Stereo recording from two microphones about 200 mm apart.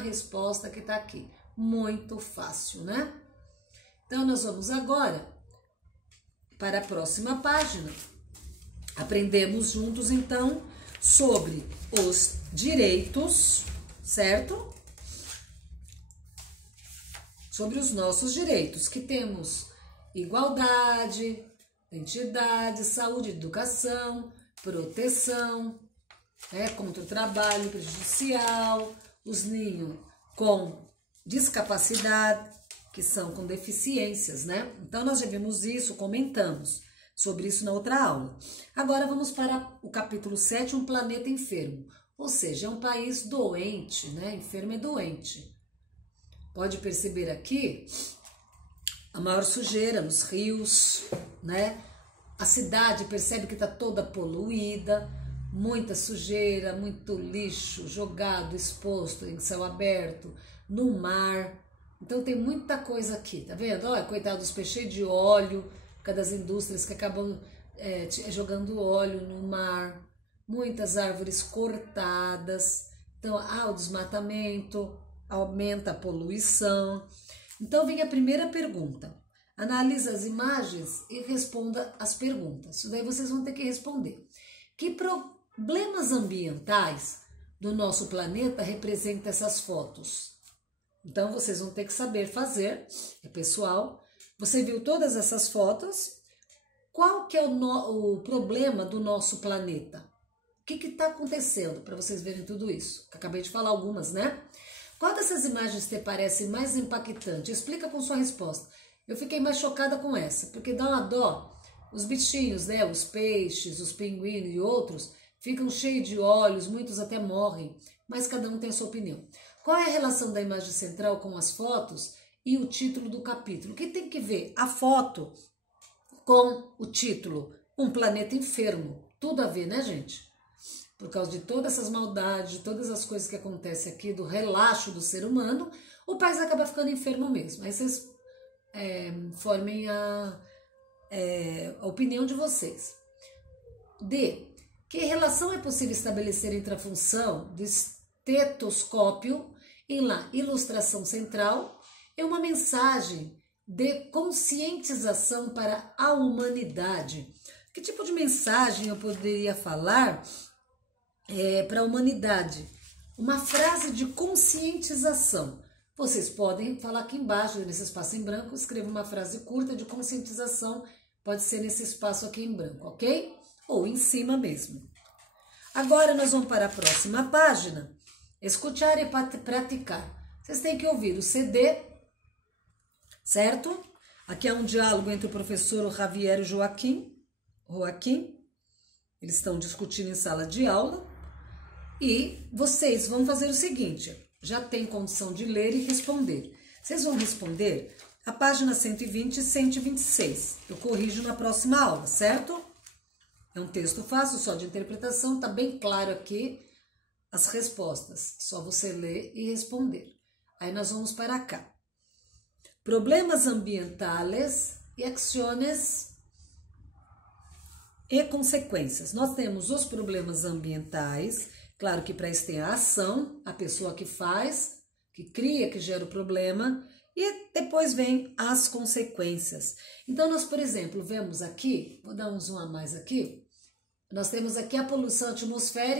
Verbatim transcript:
resposta que tá aqui. Muito fácil, né? Então, nós vamos agora para a próxima página. Aprendemos juntos, então, sobre os direitos, certo? Sobre os nossos direitos, que temos igualdade, identidade, saúde, educação, proteção, né, contra o trabalho prejudicial, os ninhos com discapacidade, que são com deficiências, né? Então, nós já vimos isso, comentamos sobre isso na outra aula. Agora, vamos para o capítulo sete, um planeta enfermo. Ou seja, é um país doente, né? Enfermo é doente. Pode perceber aqui a maior sujeira nos rios, né? A cidade percebe que está toda poluída, muita sujeira, muito lixo jogado, exposto em céu aberto, no mar. Então tem muita coisa aqui, tá vendo? Olha, coitado dos peixes de óleo, por causa das indústrias que acabam é, jogando óleo no mar. Muitas árvores cortadas. Então há o desmatamento, aumenta a poluição. Então vem a primeira pergunta. Analise as imagens e responda as perguntas. Isso daí vocês vão ter que responder. Que problemas ambientais do nosso planeta representam essas fotos? Então, vocês vão ter que saber fazer, é pessoal. Você viu todas essas fotos? Qual que é o, no, o problema do nosso planeta? O que está acontecendo para vocês verem tudo isso? Acabei de falar algumas, né? Qual dessas imagens te parece mais impactante? Explica com sua resposta. Eu fiquei mais chocada com essa, porque dá uma dó. Os bichinhos, né? Os peixes, os pinguins e outros ficam cheios de olhos, muitos até morrem, mas cada um tem a sua opinião. Qual é a relação da imagem central com as fotos e o título do capítulo? O que tem que ver a foto com o título? Um planeta enfermo. Tudo a ver, né, gente? Por causa de todas essas maldades, de todas as coisas que acontecem aqui, do relaxo do ser humano, o país acaba ficando enfermo mesmo. Aí vocês é, formem a, é, a opinião de vocês. D. Que relação é possível estabelecer entre a função de estetoscópio em la ilustração central e uma mensagem de conscientização para a humanidade? Que tipo de mensagem eu poderia falar é, para a humanidade? Uma frase de conscientização. Vocês podem falar aqui embaixo, nesse espaço em branco, escreva uma frase curta de conscientização, pode ser nesse espaço aqui em branco, ok? Ou em cima mesmo. Agora nós vamos para a próxima página. Escutar e praticar. Vocês têm que ouvir o C D, certo? Aqui é um diálogo entre o professor Javier e o Joaquim. Joaquim. Eles estão discutindo em sala de aula. E vocês vão fazer o seguinte, já tem condição de ler e responder. Vocês vão responder a página cento e vinte e cento e vinte e seis. Eu corrijo na próxima aula, certo? É um texto fácil, só de interpretação, tá bem claro aqui as respostas. Só você ler e responder. Aí nós vamos para cá. Problemas ambientales e ações e consequências. Nós temos os problemas ambientais. Claro que para isso tem a ação, a pessoa que faz, que cria, que gera o problema. E depois vem as consequências. Então nós, por exemplo, vemos aqui, vou dar um zoom a mais aqui. Nós temos aqui a poluição atmosférica.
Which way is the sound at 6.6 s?
55° right (ahead or behind).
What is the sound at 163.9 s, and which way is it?
A woman's voice, 60° right (ahead or behind).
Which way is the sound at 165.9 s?
55° right (ahead or behind).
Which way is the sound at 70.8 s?
55° right (ahead or behind).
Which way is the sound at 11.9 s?
55° right (ahead or behind).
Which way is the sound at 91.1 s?
60° right (ahead or behind).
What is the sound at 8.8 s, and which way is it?
A woman's voice, 60° right (ahead or behind).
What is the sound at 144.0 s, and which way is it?
A woman's voice, 55° right (ahead or behind).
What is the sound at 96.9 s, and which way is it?
Speech, 55° right (ahead or behind).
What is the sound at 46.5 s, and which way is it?
A woman's voice, 55° right (ahead or behind).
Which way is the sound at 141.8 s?
60° right (ahead or behind).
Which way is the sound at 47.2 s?
60° right (ahead or behind).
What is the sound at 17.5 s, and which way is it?
A woman's voice, 55° right (ahead or behind).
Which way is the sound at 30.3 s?
60° right (ahead or behind).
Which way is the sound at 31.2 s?
60° right (ahead or behind).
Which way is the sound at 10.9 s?
55° right (ahead or behind).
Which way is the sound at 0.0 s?
55° right (ahead or behind).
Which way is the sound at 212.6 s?
55° right (ahead or behind).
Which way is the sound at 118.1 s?
55° right (ahead or behind).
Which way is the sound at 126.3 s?
55° right (ahead or behind).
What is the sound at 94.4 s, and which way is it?
Speech, 55° right (ahead or behind).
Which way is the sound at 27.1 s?
55° right (ahead or behind).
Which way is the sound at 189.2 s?
60° right (ahead or behind).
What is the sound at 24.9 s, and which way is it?
A woman's voice, 55° right (ahead or behind).